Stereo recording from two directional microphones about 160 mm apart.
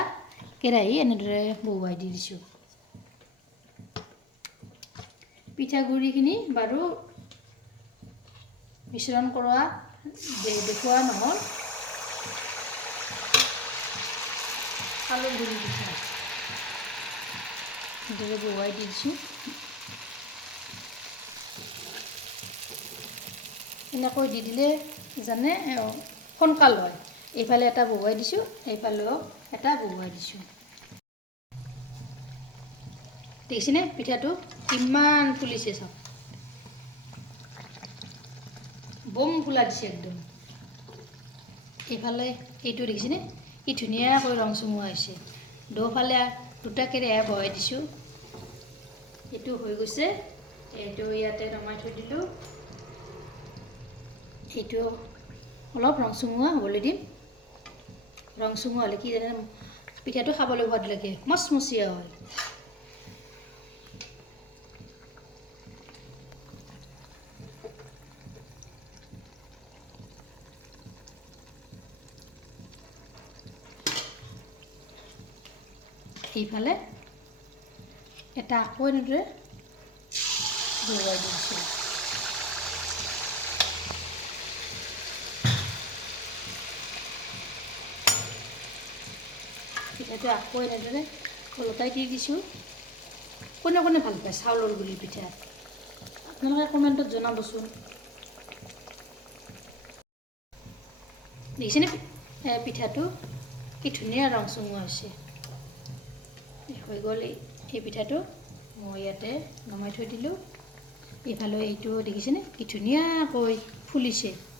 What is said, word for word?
কেরাই এনেদৰে বহুৱাই দি দিছোঁ পিঠাগুড়িখিনি বাৰু মিশ্ৰণ কৰা দেখুওৱা নহ'ল চাউলৰ গুড়ি পিঠা এনেদৰে বহুৱাই দি দিছোঁ এনেকৈ দি দিলে জানে সোনকাল হয় এইফালে এটা বহুৱাই দিছোঁ এইফালেও এটা বহুৱাই দিছোঁ দেখিছেনে পিঠাটো কিমান ফুলিছে চাওক বম ফুলা দিছে একদম এইফালে এইটো দেখিছেনে কি ধুনীয়াকৈ ৰং চুমুৱা হৈছে দুফালে দুটা কেৰাহী বহাই দিছোঁ এইটো হৈ গৈছে এইটো ইয়াতে নমাই থৈ দিলোঁ এইটো অলপ ৰং চুমুৱা হ'বলৈ দিম ৰং চুমুৱা হ'লে কি জানে পিঠাটো খাবলৈ সোৱাদ লাগে মচমচীয়া হয় এইফালে এটা আকৌ এনেদৰে বহুৱাই দিছোঁ পিঠাটো আকৌ এনেদৰে ওলটাই দি দিছোঁ কোনে কোনে ভাল পায় চাউলৰ গুড়ি পিঠা আপোনালোকে কমেণ্টত জনাবচোন দেখিছেনে পিঠাটো কি ধুনীয়া ৰং চুমুৱা হৈছে হৈ গ'ল এই পিঠাটো মই ইয়াতে নমাই থৈ দিলোঁ এইফালে এইটো দেখিছেনে কি ধুনীয়াকৈ ফুলিছে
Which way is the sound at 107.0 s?
60° left (ahead or behind).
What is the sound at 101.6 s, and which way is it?
A woman's voice, 60° left (ahead or behind).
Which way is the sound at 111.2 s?
65° left (ahead or behind).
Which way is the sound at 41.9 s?
65° left (ahead or behind).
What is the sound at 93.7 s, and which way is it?
A woman's voice, 65° left (ahead or behind).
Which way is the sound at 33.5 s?
55° left (ahead or behind).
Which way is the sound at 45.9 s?
60° left (ahead or behind).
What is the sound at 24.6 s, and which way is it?
A woman's voice, 65° left (ahead or behind).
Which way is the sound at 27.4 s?
70° left (ahead or behind).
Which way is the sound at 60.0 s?
65° left (ahead or behind).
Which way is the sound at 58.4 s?
90° left.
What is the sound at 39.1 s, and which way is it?
Speech, 85° left.